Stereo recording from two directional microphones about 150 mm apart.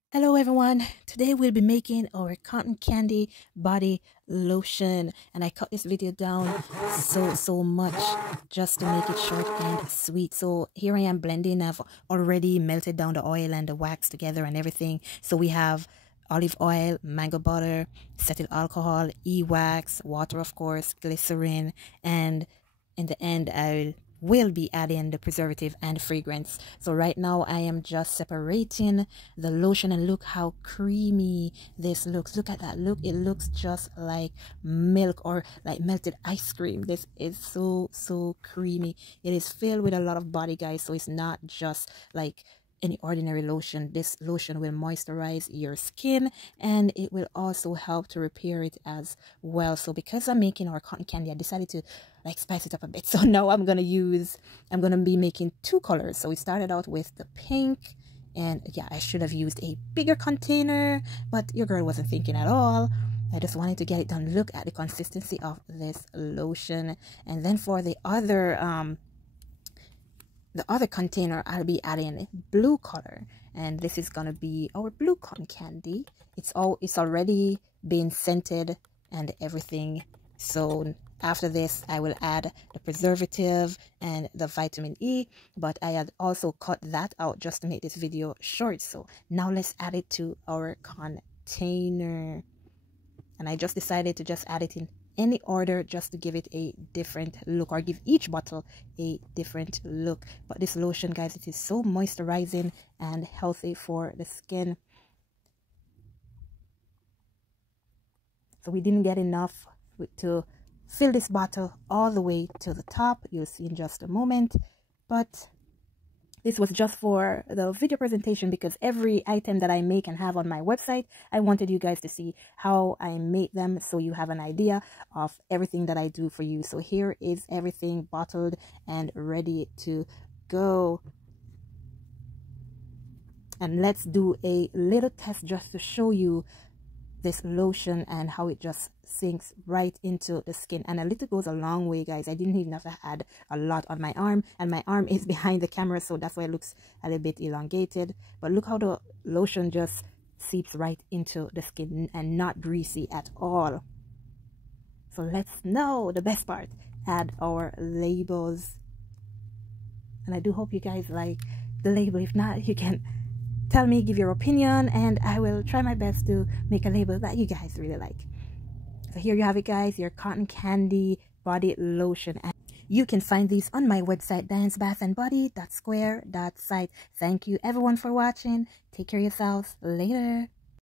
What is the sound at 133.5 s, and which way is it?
Speech, 25° left (ahead or behind).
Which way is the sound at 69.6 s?
20° left (ahead or behind).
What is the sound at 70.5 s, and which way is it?
Speech, 20° left (ahead or behind).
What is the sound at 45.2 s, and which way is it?
Speech, 30° left (ahead or behind).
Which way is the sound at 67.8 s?
20° left (ahead or behind).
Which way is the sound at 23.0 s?
35° left (ahead or behind).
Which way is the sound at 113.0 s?
20° left (ahead or behind).